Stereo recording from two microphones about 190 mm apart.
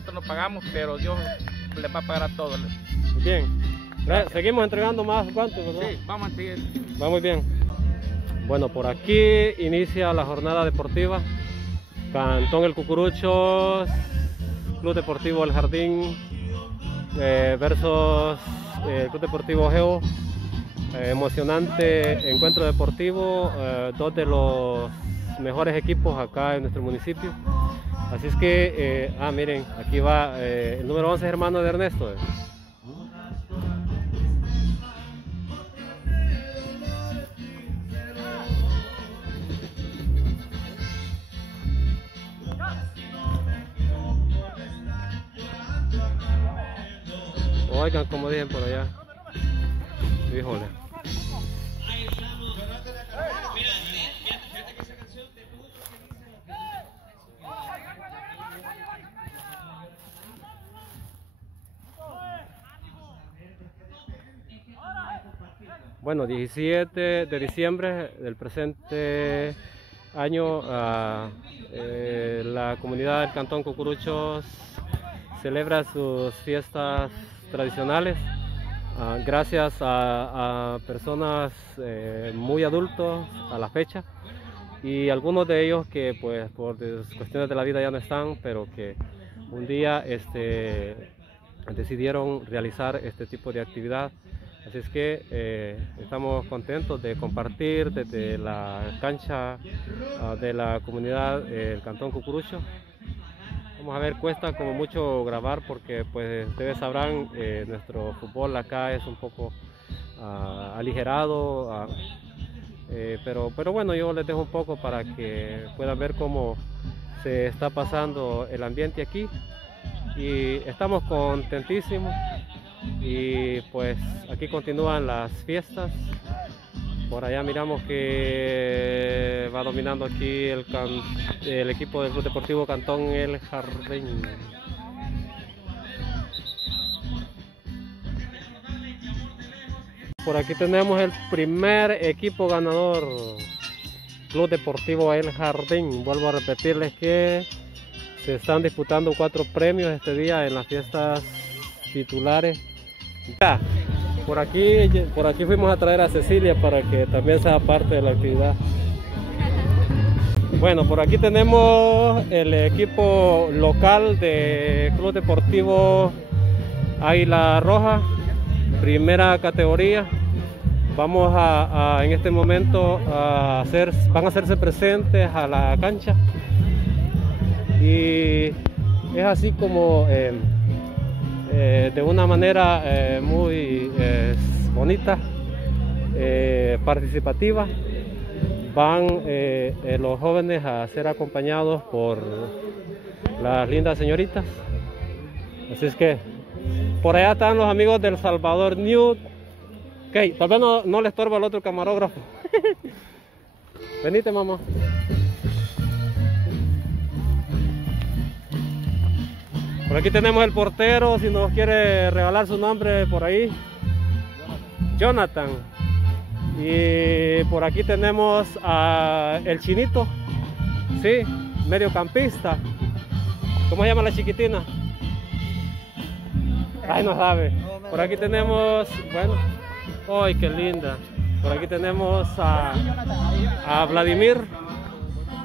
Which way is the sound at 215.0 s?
10° right (ahead or behind).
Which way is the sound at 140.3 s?
Centre (ahead or behind).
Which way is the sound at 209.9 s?
5° right (ahead or behind).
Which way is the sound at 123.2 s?
Centre (ahead or behind).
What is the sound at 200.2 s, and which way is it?
A man's voice, 20° right (ahead or behind).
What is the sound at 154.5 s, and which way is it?
Speech, 25° right (ahead or behind).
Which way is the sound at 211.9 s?
15° right (ahead or behind).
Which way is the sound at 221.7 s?
15° right (ahead or behind).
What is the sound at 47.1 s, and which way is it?
Music, 60° left (ahead or behind).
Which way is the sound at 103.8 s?
5° left (ahead or behind).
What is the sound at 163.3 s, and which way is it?
Speech, 20° right (ahead or behind).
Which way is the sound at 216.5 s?
15° right (ahead or behind).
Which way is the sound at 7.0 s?
10° right (ahead or behind).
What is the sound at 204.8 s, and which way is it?
Music, 60° left (ahead or behind).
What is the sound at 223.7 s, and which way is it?
Speech, centre (ahead or behind).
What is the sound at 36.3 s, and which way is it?
Music, 60° left (ahead or behind).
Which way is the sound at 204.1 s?
20° left (ahead or behind).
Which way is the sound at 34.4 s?
30° left (ahead or behind).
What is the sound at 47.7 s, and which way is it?
Music, 5° left (ahead or behind).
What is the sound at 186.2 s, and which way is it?
Speech, 5° left (ahead or behind).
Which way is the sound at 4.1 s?
10° right (ahead or behind).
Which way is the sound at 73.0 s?
Centre (ahead or behind).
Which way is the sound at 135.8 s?
60° left (ahead or behind).